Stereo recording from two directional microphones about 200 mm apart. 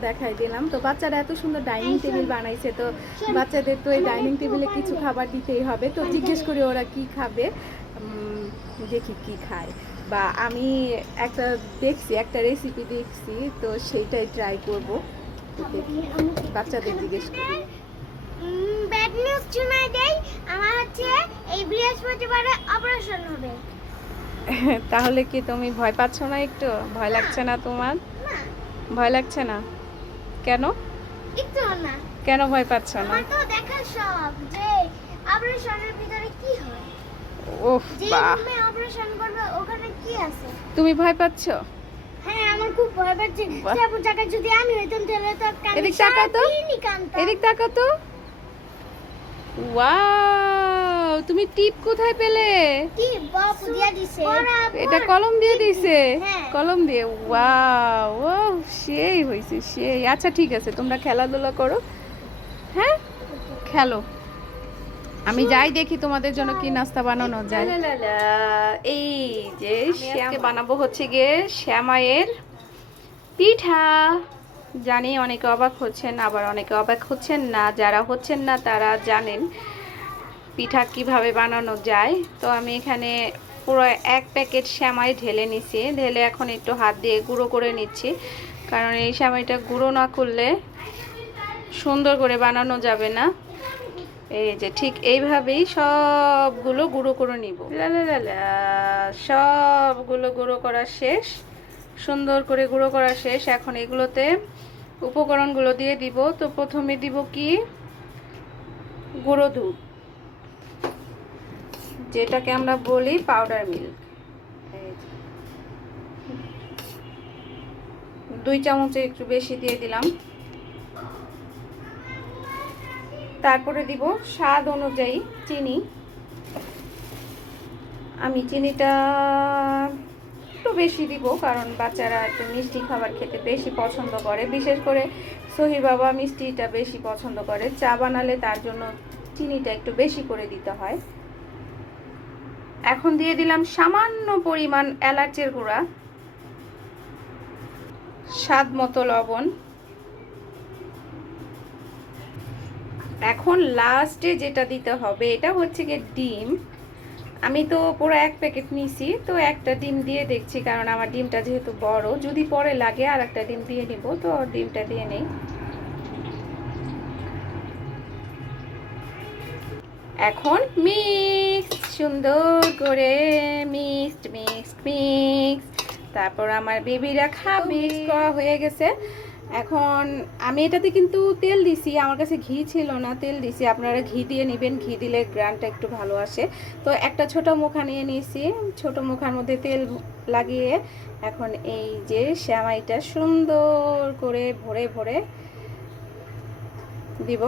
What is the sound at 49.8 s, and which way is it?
Speech, centre (ahead or behind).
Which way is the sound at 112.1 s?
10° right (ahead or behind).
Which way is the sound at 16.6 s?
15° right (ahead or behind).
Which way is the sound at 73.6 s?
5° left (ahead or behind).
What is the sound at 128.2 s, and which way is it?
A woman's voice, 10° right (ahead or behind).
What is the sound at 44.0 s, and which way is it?
A child's voice, 10° right (ahead or behind).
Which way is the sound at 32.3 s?
5° right (ahead or behind).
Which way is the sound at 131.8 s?
10° right (ahead or behind).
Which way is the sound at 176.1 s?
Centre (ahead or behind).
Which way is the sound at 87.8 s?
Centre (ahead or behind).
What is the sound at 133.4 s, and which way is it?
A woman's voice, 10° right (ahead or behind).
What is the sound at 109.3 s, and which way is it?
Speech, 5° left (ahead or behind).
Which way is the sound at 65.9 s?
5° right (ahead or behind).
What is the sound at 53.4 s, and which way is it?
A child's voice, 15° right (ahead or behind).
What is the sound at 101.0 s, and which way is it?
A woman's voice, 10° left (ahead or behind).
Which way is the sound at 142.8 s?
15° right (ahead or behind).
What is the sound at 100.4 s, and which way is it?
Speech, 35° left (ahead or behind).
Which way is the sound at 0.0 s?
15° right (ahead or behind).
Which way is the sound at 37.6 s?
5° right (ahead or behind).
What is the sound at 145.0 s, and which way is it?
A woman's voice, 5° left (ahead or behind).